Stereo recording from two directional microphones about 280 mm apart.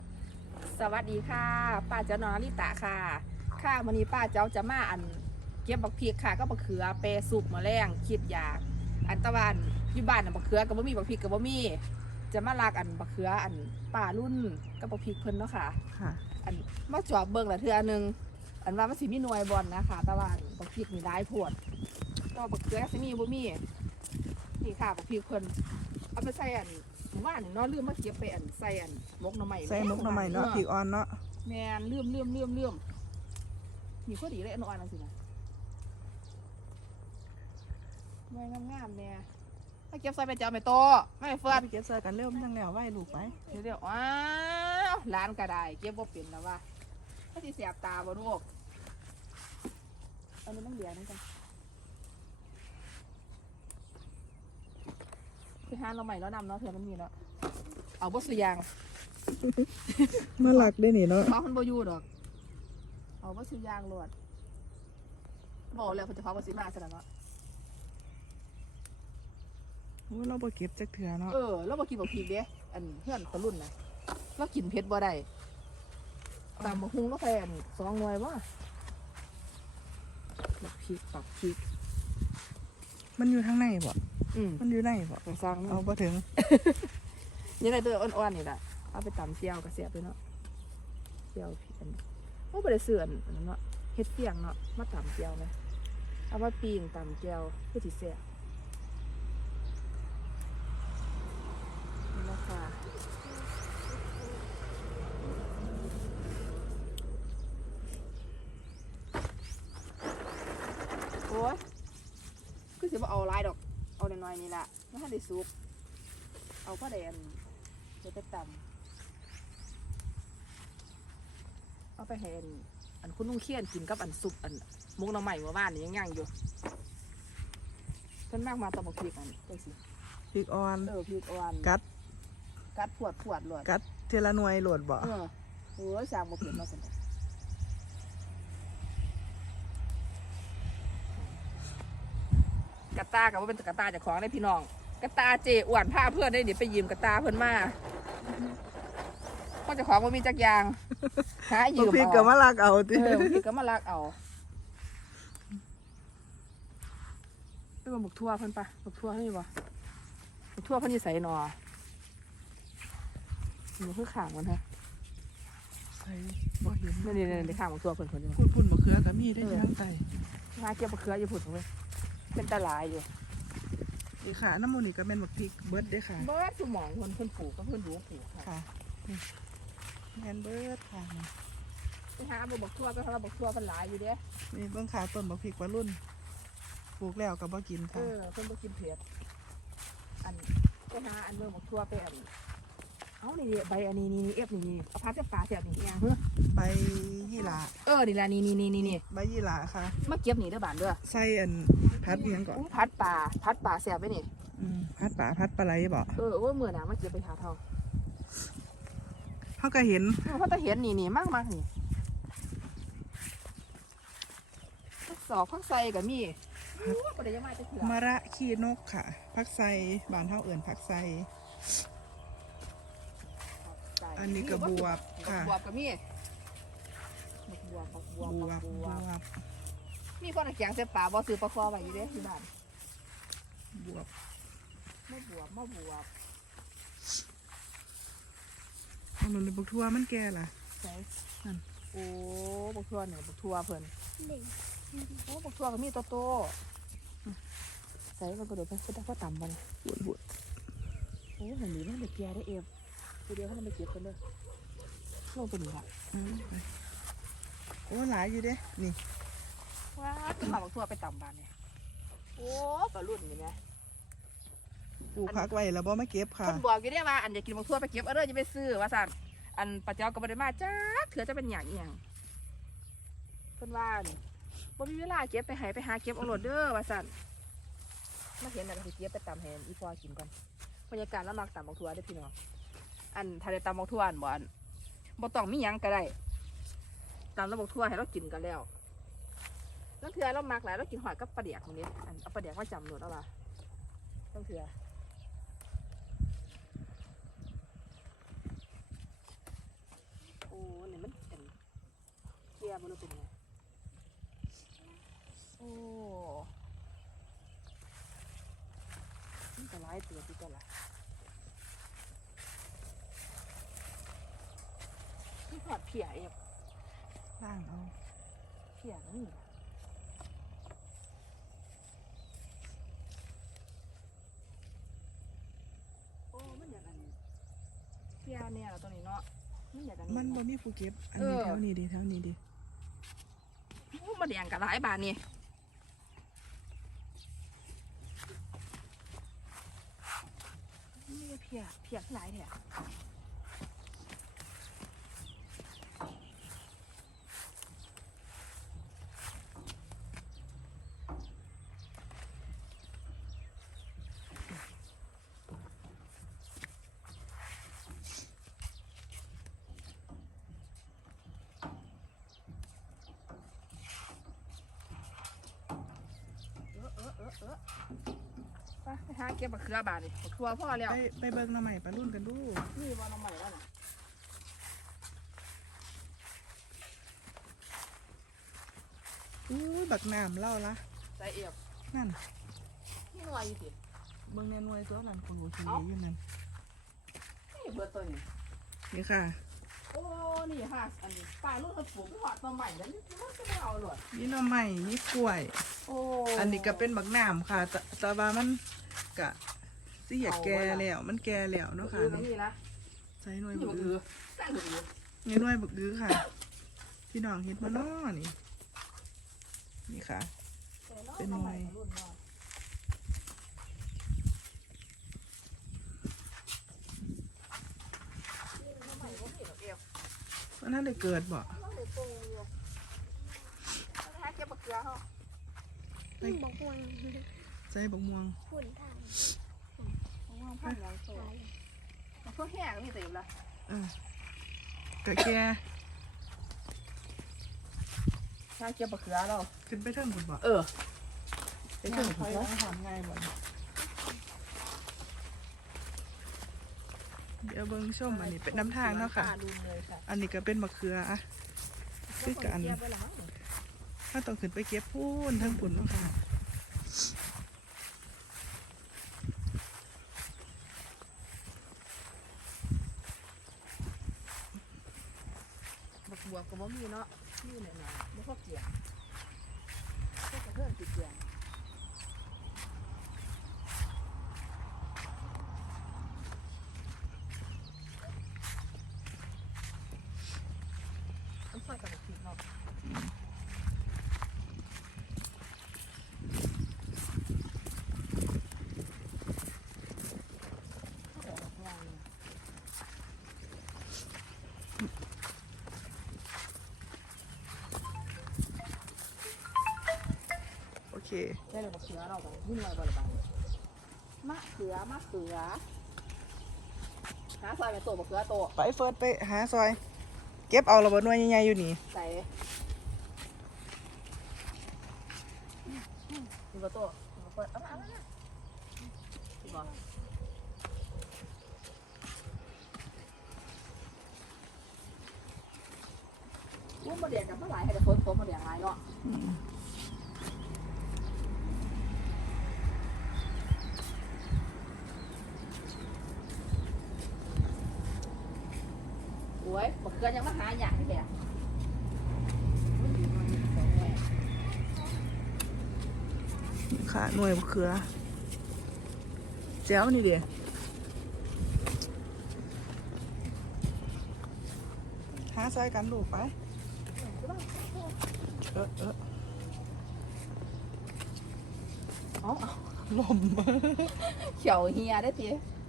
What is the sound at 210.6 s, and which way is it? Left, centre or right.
Speech, centre.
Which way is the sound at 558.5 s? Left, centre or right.
Right.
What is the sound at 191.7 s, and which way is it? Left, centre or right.
Speech, right.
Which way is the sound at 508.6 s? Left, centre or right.
Centre.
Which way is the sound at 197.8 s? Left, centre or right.
Right.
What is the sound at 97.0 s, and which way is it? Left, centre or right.
Speech, centre.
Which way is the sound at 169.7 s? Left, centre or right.
Centre.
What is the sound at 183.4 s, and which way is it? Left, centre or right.
Speech, right.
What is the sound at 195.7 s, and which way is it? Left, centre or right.
Speech, centre.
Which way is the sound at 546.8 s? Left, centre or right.
Centre.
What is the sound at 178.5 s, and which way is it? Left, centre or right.
Speech, centre.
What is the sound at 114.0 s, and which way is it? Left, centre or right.
Speech, centre.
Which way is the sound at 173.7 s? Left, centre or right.
Centre.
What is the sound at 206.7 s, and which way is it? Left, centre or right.
Speech, centre.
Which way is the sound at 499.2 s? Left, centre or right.
Centre.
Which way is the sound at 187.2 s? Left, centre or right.
Centre.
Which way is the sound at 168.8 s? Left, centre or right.
Centre.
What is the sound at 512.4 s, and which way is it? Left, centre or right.
Boat, centre.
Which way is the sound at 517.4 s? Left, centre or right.
Centre.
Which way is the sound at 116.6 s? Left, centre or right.
Centre.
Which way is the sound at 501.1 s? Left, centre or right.
Centre.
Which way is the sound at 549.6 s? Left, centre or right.
Centre.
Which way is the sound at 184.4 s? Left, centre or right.
Centre.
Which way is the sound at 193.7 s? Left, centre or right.
Right.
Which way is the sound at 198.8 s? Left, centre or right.
Centre.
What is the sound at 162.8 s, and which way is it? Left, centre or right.
Horse, centre.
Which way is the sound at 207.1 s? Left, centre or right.
Centre.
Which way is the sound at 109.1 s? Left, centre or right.
Centre.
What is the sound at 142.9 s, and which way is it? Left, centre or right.
Speech, centre.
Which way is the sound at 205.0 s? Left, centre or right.
Centre.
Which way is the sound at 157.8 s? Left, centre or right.
Centre.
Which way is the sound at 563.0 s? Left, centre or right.
Right.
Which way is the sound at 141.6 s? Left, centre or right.
Centre.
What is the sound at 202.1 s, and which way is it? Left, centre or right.
Speech, right.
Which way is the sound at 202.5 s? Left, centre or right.
Centre.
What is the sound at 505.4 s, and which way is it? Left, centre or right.
Clip-clop, centre.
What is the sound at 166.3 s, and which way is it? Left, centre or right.
Speech, centre.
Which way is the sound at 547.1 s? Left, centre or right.
Centre.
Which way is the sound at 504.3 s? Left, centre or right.
Centre.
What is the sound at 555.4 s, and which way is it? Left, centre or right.
Speech, centre.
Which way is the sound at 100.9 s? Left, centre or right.
Centre.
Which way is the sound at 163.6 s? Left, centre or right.
Centre.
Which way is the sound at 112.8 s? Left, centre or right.
Centre.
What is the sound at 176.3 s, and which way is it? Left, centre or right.
Speech, right.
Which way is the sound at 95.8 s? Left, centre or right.
Centre.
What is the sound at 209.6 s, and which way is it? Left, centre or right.
Speech, centre.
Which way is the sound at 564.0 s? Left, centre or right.
Centre.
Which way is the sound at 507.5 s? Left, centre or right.
Centre.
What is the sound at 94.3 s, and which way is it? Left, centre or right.
Speech, centre.